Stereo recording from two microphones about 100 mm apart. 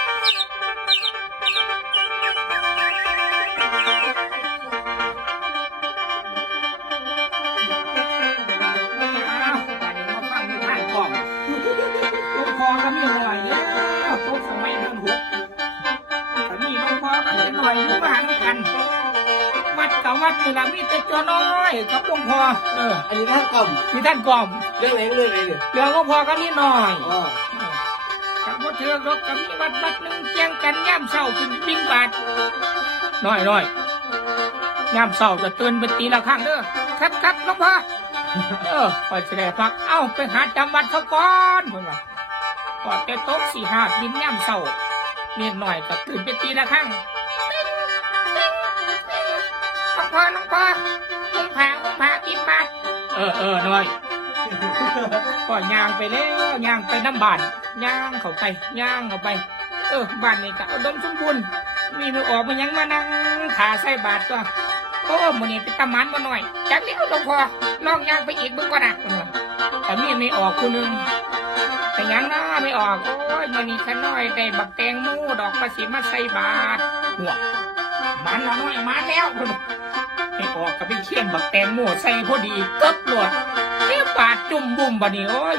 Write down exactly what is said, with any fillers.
วัดนี่ละมีแต่จอน้อยกับหลวงพ่อเอออันนี้ท่านกล่อมที่ท่านกล่อมเรื่องไหนเรื่องไหนเนี่ยเรื่องหลวงพ่อก็นิดหน่อยอ๋อกับวัดเถื่อนรถกับมีวัดวัดหนึ่งแจ้งกันย่ำเศร้าขึ้นบินบาทน้อยน้อยย่ำเศร้าจะเตือนเป็นตีละข้างเด้อครับครับหลวงพ่อเออไปแสดงฟังเอ้าไปหาจำวัดเขาก่อนเพื่อนว่าก่อนแต่โต๊ะสี่ห้าบินย่ำเศร้านิดหน่อยจะตื่นเป็นตีละข้างน้องพ่อน้องพ่อหุ้มผ้าหุ้มผ้ากินบาทเออเออหน่อยก็ย่างไปแล้วย่างไปน้ำบานย่างเข้าไปย่างเข้าไปเออบ้านนี่ก็อุดมสมบูรณ์มีมือออกมายังมานั่งขาใส่บาทก็โอ้มันนี่เป็นตำมันมาหน่อยจากนี้หลวงพ่อลองย่างไปอีกบึ้งก่อนนะแต่มีไม่ออกคนนึงแต่ยังหน้าไม่ออกโอ้ยมันนี่ข้าน้อยได้บักแตงมูดอกประสิมาใส่บาทหัวมันละน้อยมันแล้วไม่ออกก็ไปเคี่ยนบักแตงโมใส่พอดีกึ๊บหลดเที่ยวปาดจุ่มบุ่มบะนี่โอ้ย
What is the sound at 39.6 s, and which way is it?
Speech, 10° right (ahead or behind).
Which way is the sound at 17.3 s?
60° left (ahead or behind).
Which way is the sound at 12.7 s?
35° left (ahead or behind).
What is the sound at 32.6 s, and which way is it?
Music, 60° left (ahead or behind).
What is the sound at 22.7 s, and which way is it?
Speech, 75° left (ahead or behind).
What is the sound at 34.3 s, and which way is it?
Music, 60° left (ahead or behind).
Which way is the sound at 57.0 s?
5° right (ahead or behind).